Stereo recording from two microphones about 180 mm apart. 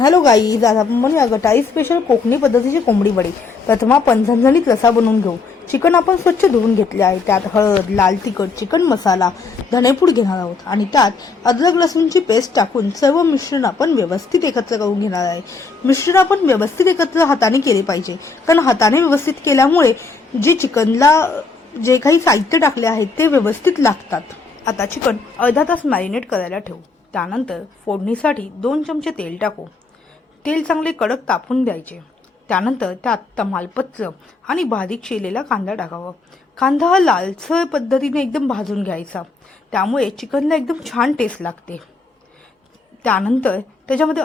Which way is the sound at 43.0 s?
5° left (ahead or behind).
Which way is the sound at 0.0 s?
20° left (ahead or behind).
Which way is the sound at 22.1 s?
15° left (ahead or behind).